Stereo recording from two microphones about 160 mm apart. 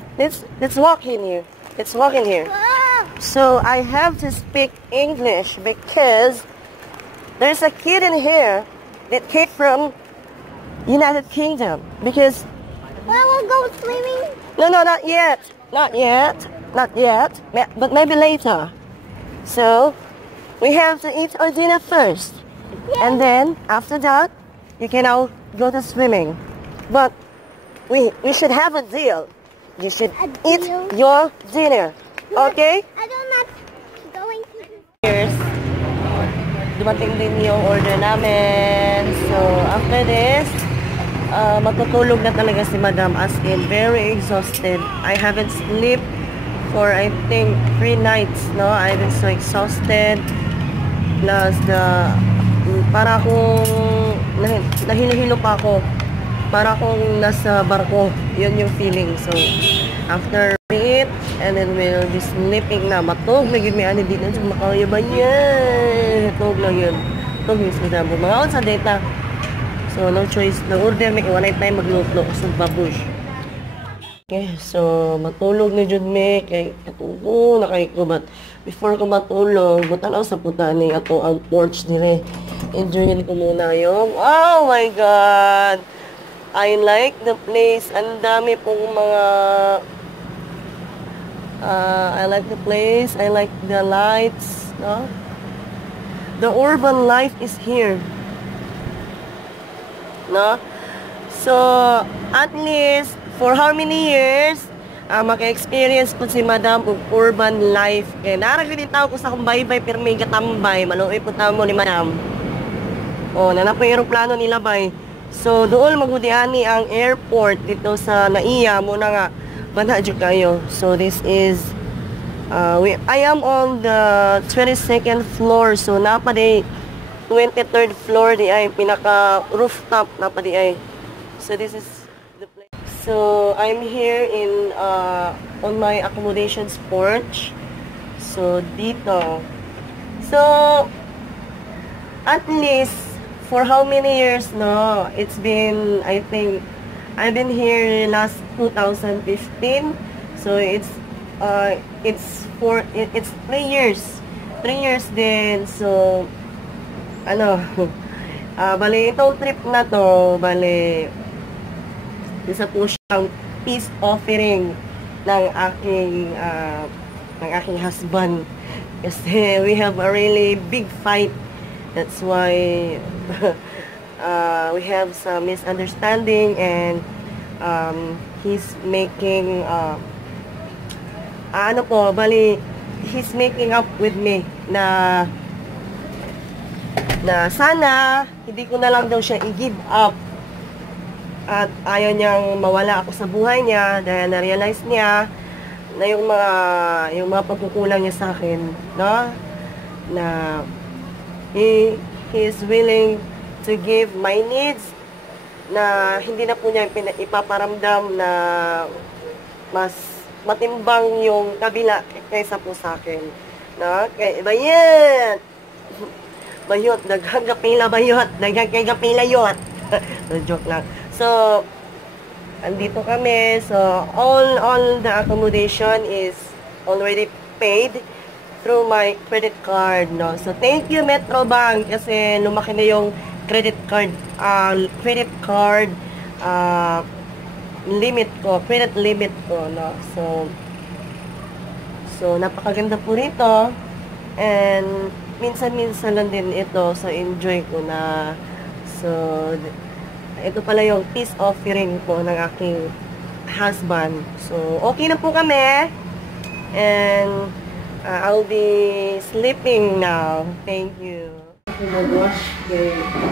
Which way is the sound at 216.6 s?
15° left (ahead or behind).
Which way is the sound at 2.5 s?
35° right (ahead or behind).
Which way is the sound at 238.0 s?
15° left (ahead or behind).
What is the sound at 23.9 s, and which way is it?
Speech, 25° left (ahead or behind).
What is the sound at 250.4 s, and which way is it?
Speech, 15° left (ahead or behind).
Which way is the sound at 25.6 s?
20° left (ahead or behind).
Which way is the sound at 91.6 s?
15° right (ahead or behind).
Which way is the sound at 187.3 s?
20° left (ahead or behind).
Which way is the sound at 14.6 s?
20° left (ahead or behind).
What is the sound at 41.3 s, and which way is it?
Vehicle, 10° left (ahead or behind).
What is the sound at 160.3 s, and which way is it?
Speech, 15° left (ahead or behind).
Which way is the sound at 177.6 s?
5° left (ahead or behind).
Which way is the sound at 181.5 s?
15° left (ahead or behind).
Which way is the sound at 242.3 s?
15° left (ahead or behind).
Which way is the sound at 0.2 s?
15° left (ahead or behind).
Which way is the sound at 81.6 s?
30° left (ahead or behind).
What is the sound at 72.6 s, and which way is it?
Speech, 15° left (ahead or behind).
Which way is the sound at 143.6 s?
15° left (ahead or behind).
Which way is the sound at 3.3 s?
15° left (ahead or behind).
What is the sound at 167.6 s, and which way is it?
A woman's voice, 15° left (ahead or behind).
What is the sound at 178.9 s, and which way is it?
A woman's voice, 15° left (ahead or behind).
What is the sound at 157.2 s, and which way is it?
Speech, 15° left (ahead or behind).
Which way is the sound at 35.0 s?
10° left (ahead or behind).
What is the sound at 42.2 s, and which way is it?
Speech, 15° left (ahead or behind).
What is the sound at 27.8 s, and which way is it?
Speech, 20° left (ahead or behind).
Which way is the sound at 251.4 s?
5° left (ahead or behind).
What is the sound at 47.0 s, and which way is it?
Speech, 15° left (ahead or behind).